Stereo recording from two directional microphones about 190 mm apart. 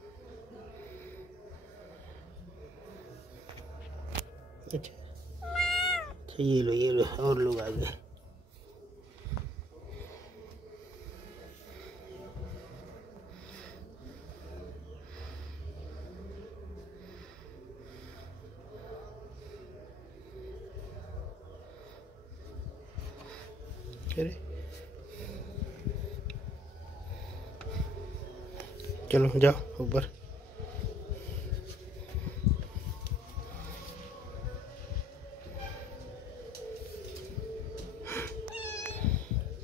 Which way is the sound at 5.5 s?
Centre (ahead or behind).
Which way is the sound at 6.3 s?
25° right (ahead or behind).